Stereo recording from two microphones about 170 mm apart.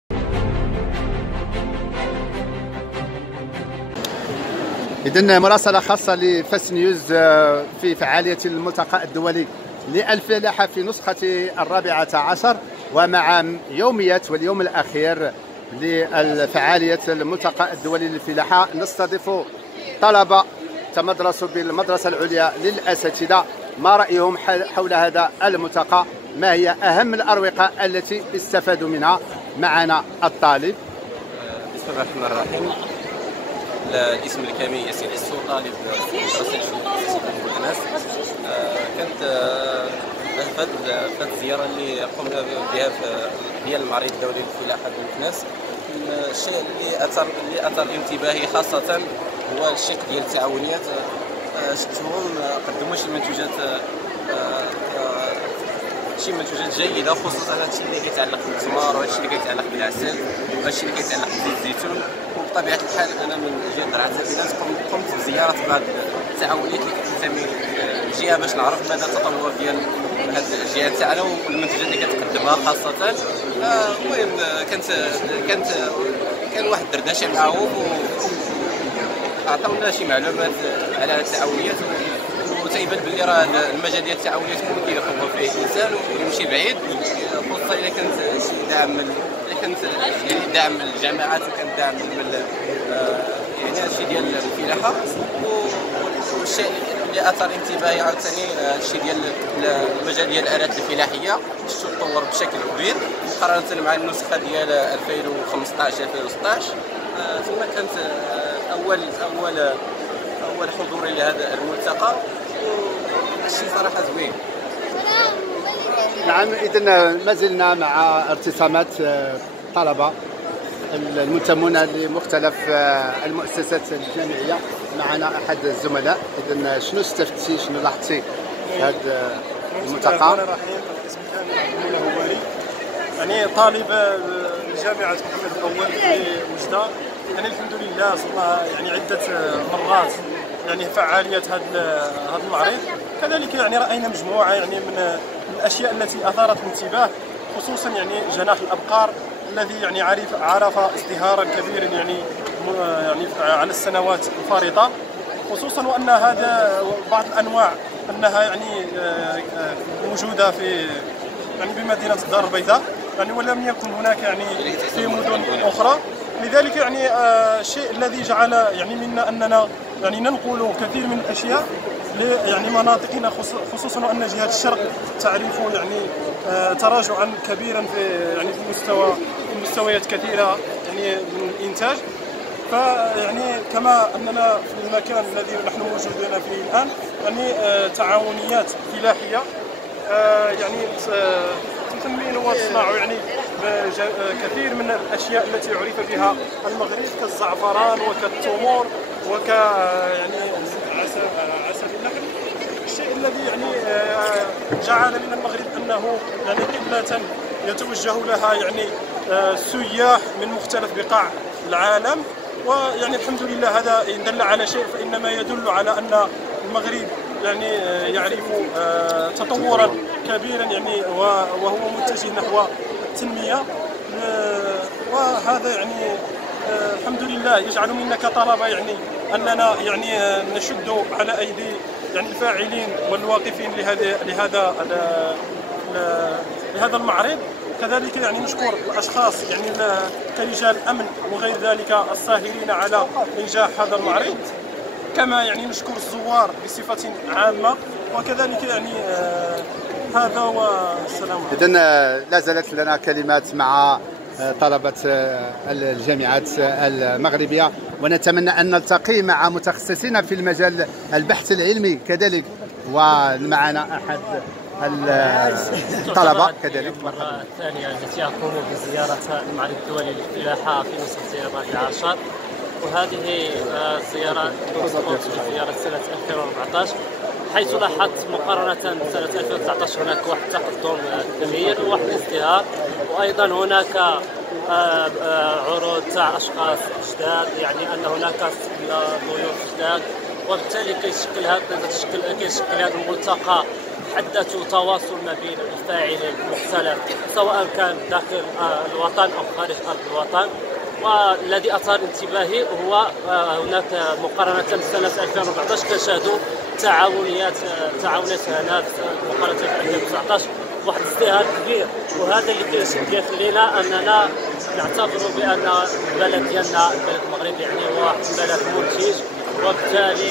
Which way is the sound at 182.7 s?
10° right (ahead or behind).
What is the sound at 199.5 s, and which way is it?
Speech, 5° left (ahead or behind).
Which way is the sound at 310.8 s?
10° right (ahead or behind).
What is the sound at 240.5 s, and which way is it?
Speech, 15° right (ahead or behind).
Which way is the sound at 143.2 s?
10° right (ahead or behind).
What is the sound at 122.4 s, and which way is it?
Speech, 20° right (ahead or behind).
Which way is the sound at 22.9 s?
10° left (ahead or behind).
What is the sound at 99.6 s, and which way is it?
A man's voice, 5° left (ahead or behind).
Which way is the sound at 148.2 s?
10° right (ahead or behind).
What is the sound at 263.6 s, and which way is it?
Speech, 10° right (ahead or behind).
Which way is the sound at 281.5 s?
5° right (ahead or behind).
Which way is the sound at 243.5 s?
5° right (ahead or behind).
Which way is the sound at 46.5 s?
15° right (ahead or behind).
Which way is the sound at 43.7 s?
10° right (ahead or behind).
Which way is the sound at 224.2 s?
15° right (ahead or behind).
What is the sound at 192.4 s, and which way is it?
Speech, 25° left (ahead or behind).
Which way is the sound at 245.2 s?
5° right (ahead or behind).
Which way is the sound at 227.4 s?
10° right (ahead or behind).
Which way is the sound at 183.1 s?
15° right (ahead or behind).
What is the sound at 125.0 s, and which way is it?
Speech, 25° right (ahead or behind).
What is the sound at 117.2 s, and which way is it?
Speech, 30° right (ahead or behind).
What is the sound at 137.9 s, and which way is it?
Speech, 15° right (ahead or behind).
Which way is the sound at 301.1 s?
5° right (ahead or behind).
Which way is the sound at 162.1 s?
5° left (ahead or behind).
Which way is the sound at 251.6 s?
30° right (ahead or behind).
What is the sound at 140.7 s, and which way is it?
Speech, 5° right (ahead or behind).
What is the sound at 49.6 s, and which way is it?
Speech, 25° right (ahead or behind).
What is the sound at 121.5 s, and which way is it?
Speech, 30° right (ahead or behind).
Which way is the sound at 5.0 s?
Centre (ahead or behind).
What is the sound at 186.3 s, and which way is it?
Speech, 20° right (ahead or behind).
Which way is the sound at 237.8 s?
15° right (ahead or behind).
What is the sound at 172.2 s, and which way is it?
Speech, 15° right (ahead or behind).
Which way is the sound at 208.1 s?
Centre (ahead or behind).